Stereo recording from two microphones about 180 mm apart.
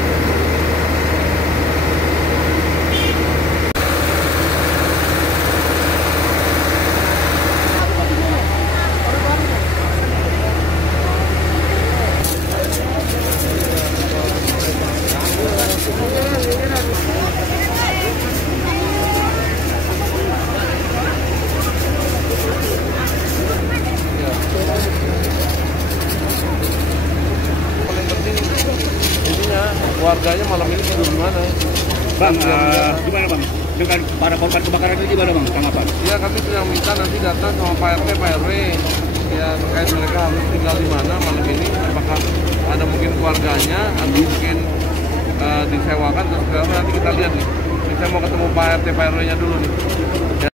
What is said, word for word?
Warganya malam ini tidur di mana? Bang, uh, gimana bang? Dengan para korban kebakaran itu gimana bang? Tanggapan? Ya kami sedang minta nanti datang sama Pak R T, Pak R W ya terkait mereka harus tinggal di mana malam ini. Apakah ada mungkin keluarganya atau mungkin uh, disewakan atau segala nanti kita lihat nih. Saya mau ketemu Pak R T, Pak R W nya dulu nih.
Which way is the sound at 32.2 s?
55° left (ahead or behind).